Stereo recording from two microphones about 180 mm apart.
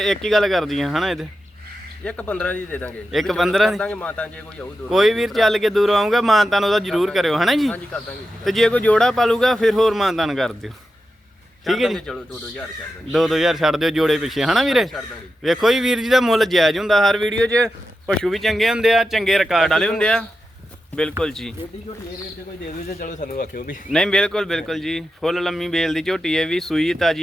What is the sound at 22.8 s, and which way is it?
Speech, 45° left (ahead or behind).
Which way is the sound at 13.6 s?
Centre (ahead or behind).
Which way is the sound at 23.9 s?
5° left (ahead or behind).